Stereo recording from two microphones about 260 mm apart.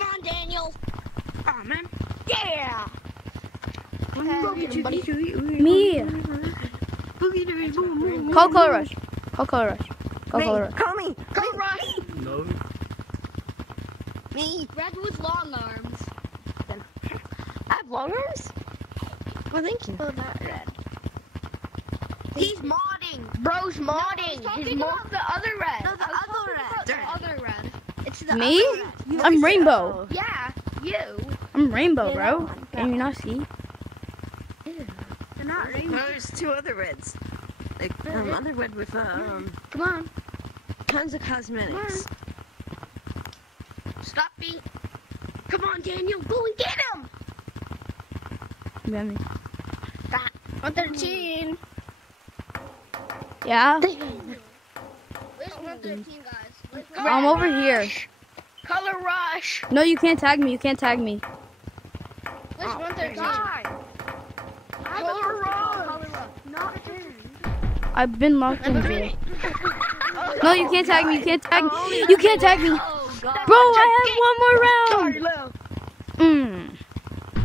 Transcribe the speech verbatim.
Come on, Daniel. Oh, man. Yeah. Me. Call Color Rush. Call Color Rush. Call Color Rush. Call me. Call Rush. No. Me. Red with long arms. I have long arms? Oh, thank you. Oh, not red. He's modding. Bro's modding. No, he's, he's about the other red. No, the other red. The other red. It's the Me? Other red. I'm Rainbow. Yeah, you. I'm Rainbow, yeah, bro. Can you not see? Ew. They're not Rainbow. No, there's two other reds. Like, um, other red with, um... Come on. Tons of cosmetics. Stop me. Come on, Daniel. Go and get him. Yummy. That. one thirteen. Yeah? Where's one thirteen, guys? I'm over here. Color Rush. No, you can't tag me. You can't tag me. Where's one thirteen? Color Rush. Not in. I've been locked in here. No, you can't tag me. You can't tag me. You can't tag me. Bro, I have one more round. Mm.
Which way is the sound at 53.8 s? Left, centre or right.
Centre.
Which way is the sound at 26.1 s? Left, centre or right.
Right.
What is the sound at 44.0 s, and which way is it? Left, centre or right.
Speech, left.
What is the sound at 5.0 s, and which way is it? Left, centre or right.
Speech, left.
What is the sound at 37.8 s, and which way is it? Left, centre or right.
Speech, left.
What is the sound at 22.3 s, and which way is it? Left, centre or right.
Speech, left.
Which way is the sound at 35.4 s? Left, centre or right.
Left.